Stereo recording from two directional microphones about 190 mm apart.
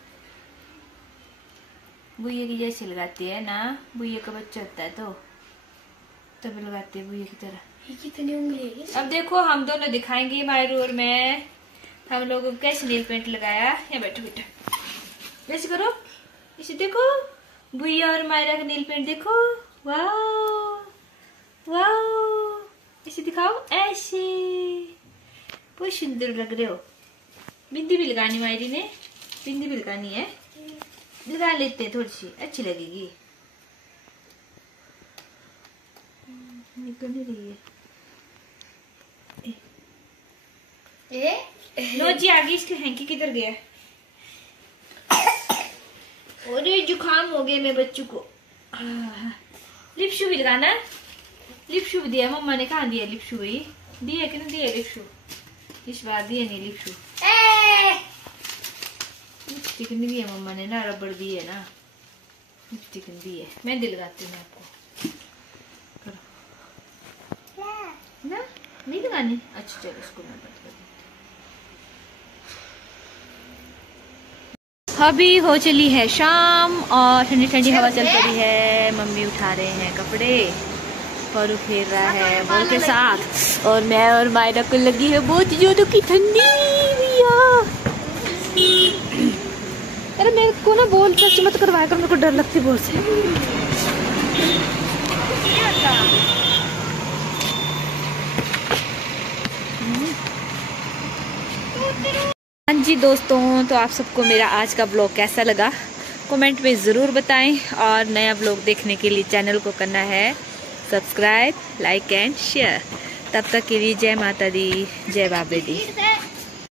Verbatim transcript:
बुइये की जैसे लगाती है ना, बुइये का बच्चा होता है तो तब लगाते हैं बुइये की तरह। ये कितनी उंगली है? अब देखो हम दोनों दिखाएंगे मायरू और मैं, हम लोगों कैसे नेल पेंट लगाया। या बैठो बेटा, ऐसे करो, इसे देखो बुइया और मायरा का नेल पेंट देखो। वाह वाह, इसे दिखाओ, ऐसे बहुत सुंदर लग रहे हो। बिंदी भी लगानी मायरी ने, बिंदी भी लगानी है, लगा लेते हैं, थोड़ी सी अच्छी लगेगी। निकल नहीं रही है ए? लो जी आगे, इसके हैंकी किधर गया? और जुकाम हो गया मेरे बच्चों को। लिप शू भी लगाना, लिप शू भी दिया मम्मा ने। कहाँ दिया लिप शू? ही दिया कि नहीं दिया लिप शू? इस बार दिया नहीं लिप शू। लिपस्टिक नहीं दिया मम्मा ने ना, रबड़ दी है ना, लिपस्टिक नहीं दी है। मेहंदी लगाती हूँ आपको, करो ना, नहीं लगानी? अच्छा चलो इसको मैं बता देती हूँ। अभी हो चली है शाम और ठंडी ठंडी हवा चल पड़ी है। मम्मी उठा रहे हैं कपड़े, और फेर रहा है बॉल के साथ, और मैं और मायरा को लगी है बहुत जोरों की ठंडी। भैया अरे मेरे को ना बॉल टच मत करवाया कर, मेरे को डर लगती बॉल से। हाँ जी दोस्तों, तो आप सबको मेरा आज का ब्लॉग कैसा लगा कमेंट में ज़रूर बताएं, और नया ब्लॉग देखने के लिए चैनल को करना है सब्सक्राइब, लाइक एंड शेयर। तब तक के लिए जय माता दी, जय बाबे दी।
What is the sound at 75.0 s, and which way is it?
Speech, centre (ahead or behind).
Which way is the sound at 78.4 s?
10° right (ahead or behind).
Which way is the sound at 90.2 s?
30° right (ahead or behind).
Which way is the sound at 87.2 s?
10° right (ahead or behind).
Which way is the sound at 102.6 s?
5° left (ahead or behind).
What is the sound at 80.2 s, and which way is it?
Speech, 10° right (ahead or behind).